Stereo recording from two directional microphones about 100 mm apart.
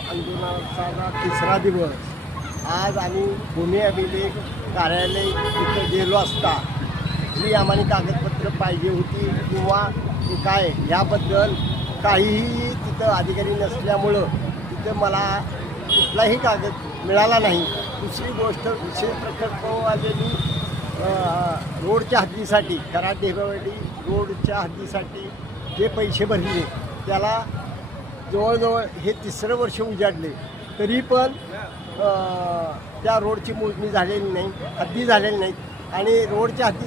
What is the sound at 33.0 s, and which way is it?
Speech, 25° right (ahead or behind).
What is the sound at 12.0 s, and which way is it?
Speech, 30° right (ahead or behind).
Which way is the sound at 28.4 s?
30° right (ahead or behind).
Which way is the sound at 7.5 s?
25° right (ahead or behind).